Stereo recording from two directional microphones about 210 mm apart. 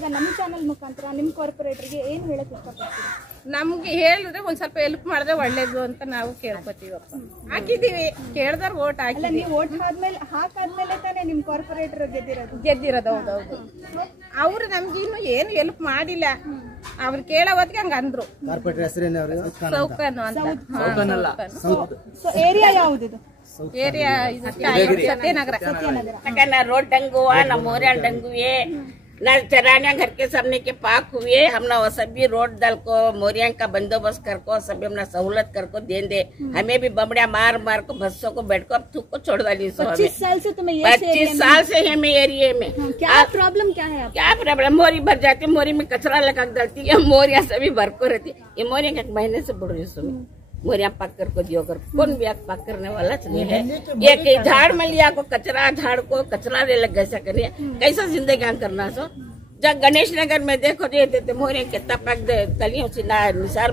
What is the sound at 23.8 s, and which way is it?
A woman's voice, 5° right (ahead or behind).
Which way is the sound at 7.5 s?
10° right (ahead or behind).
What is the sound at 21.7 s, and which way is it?
Speech, 25° right (ahead or behind).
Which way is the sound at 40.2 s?
30° right (ahead or behind).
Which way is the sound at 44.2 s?
5° right (ahead or behind).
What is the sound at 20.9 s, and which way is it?
Speech, 50° left (ahead or behind).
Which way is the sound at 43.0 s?
35° right (ahead or behind).